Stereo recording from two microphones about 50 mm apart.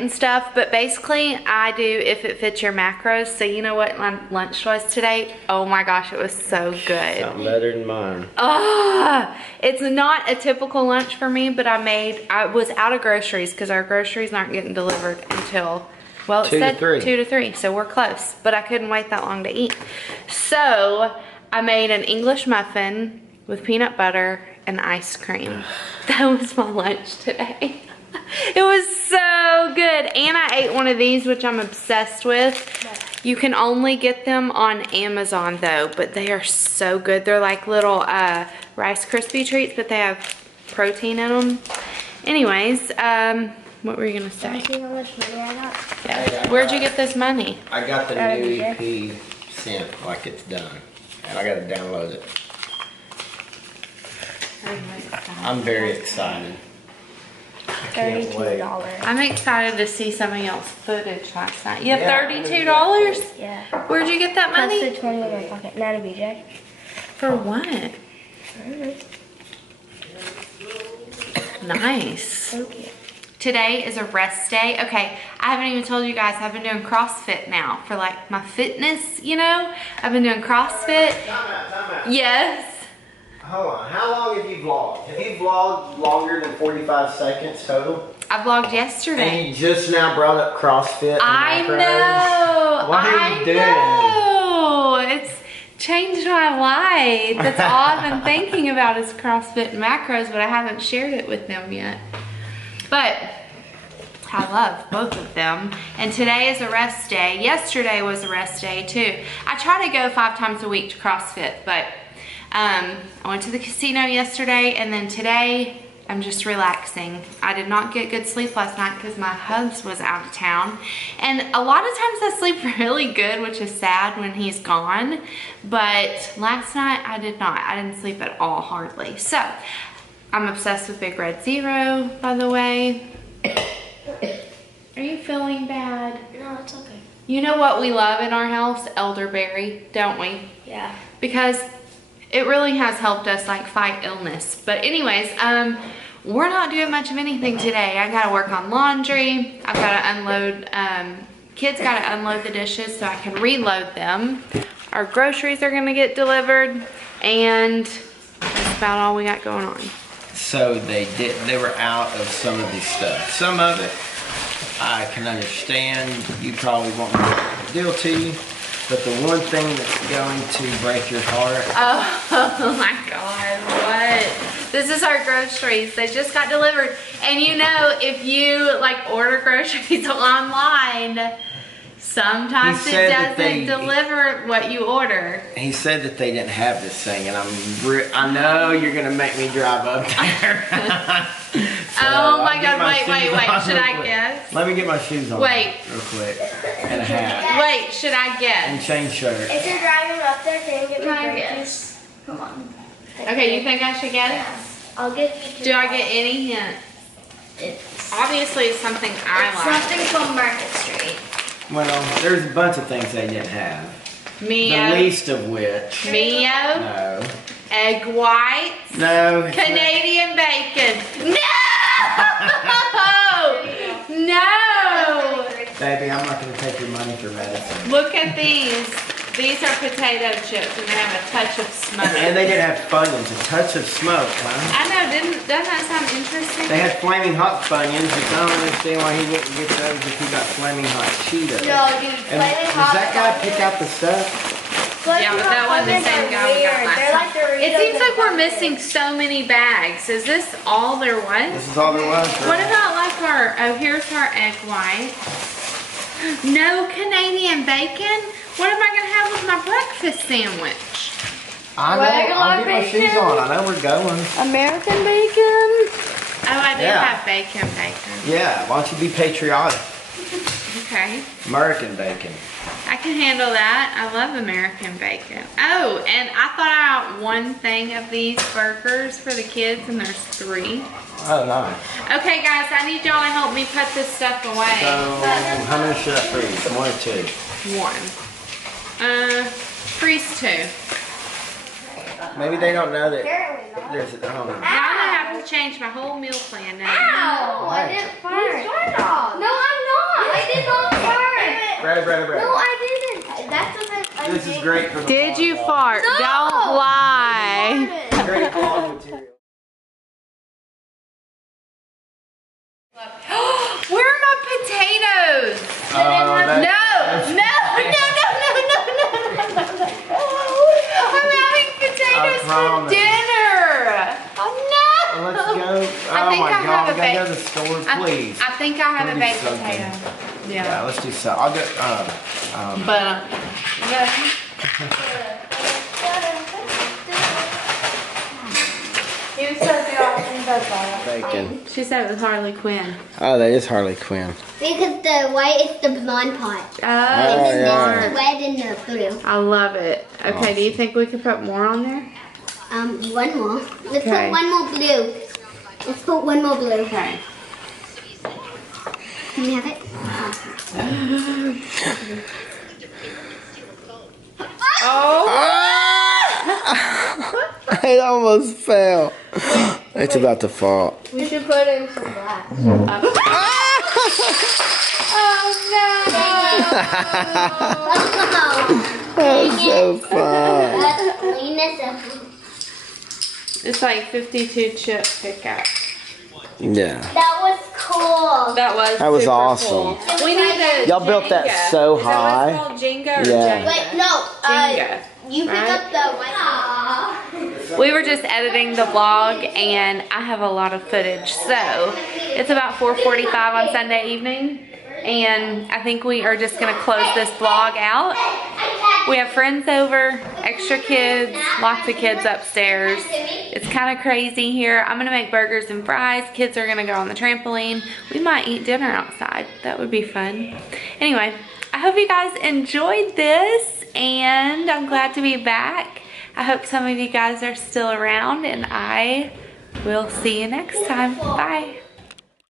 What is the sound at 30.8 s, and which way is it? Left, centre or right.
A woman's voice, left.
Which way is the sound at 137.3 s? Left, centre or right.
Centre.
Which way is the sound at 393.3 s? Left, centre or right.
Right.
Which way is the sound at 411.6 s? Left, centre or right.
Centre.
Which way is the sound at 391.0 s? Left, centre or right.
Right.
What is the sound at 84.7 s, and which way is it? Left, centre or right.
Speech, left.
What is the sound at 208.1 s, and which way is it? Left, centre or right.
A woman's voice, centre.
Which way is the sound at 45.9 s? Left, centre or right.
Centre.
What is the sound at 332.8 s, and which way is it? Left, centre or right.
A woman's voice, centre.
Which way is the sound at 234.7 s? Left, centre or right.
Centre.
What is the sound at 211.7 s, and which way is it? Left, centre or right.
A woman's voice, centre.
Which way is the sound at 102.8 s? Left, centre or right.
Centre.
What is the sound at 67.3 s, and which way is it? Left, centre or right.
Speech, centre.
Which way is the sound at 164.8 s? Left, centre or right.
Centre.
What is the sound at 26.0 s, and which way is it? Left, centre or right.
A woman's voice, centre.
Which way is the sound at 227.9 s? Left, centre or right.
Centre.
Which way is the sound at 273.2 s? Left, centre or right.
Centre.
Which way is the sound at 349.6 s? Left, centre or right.
Right.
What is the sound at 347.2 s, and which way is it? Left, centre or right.
A child's voice, centre.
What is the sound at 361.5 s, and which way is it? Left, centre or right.
Speech, centre.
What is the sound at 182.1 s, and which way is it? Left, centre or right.
Speech, centre.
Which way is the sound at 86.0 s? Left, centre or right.
Left.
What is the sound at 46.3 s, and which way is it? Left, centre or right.
Speech, centre.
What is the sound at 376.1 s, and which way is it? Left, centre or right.
A child's voice, centre.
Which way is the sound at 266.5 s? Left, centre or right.
Centre.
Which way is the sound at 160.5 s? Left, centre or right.
Centre.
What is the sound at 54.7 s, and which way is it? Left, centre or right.
Music, left.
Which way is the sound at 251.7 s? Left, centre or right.
Left.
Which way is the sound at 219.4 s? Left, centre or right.
Centre.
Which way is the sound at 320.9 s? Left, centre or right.
Centre.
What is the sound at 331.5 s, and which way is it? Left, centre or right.
Speech, left.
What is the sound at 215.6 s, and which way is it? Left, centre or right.
A woman's voice, centre.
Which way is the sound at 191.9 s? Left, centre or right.
Centre.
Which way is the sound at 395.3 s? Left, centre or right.
Centre.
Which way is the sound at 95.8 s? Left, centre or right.
Centre.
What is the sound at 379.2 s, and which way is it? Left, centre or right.
A child's voice, left.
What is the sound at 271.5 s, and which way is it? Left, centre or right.
Speech, centre.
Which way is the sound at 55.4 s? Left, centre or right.
Centre.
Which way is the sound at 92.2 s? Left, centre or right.
Left.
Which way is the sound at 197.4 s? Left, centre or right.
Centre.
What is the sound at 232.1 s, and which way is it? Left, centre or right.
Speech, centre.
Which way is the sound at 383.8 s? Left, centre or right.
Right.